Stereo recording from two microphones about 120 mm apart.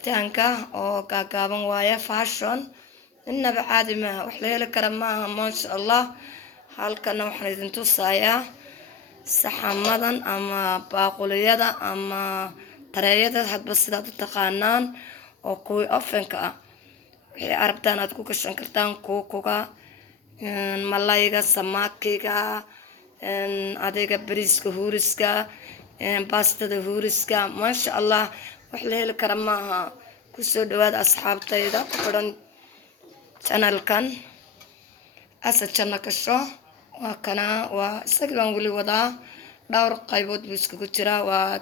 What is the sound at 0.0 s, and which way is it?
Speech, 25° left (ahead or behind).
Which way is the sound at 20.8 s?
20° left (ahead or behind).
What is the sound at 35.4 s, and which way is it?
Speech, 25° left (ahead or behind).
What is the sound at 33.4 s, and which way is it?
Speech, 25° left (ahead or behind).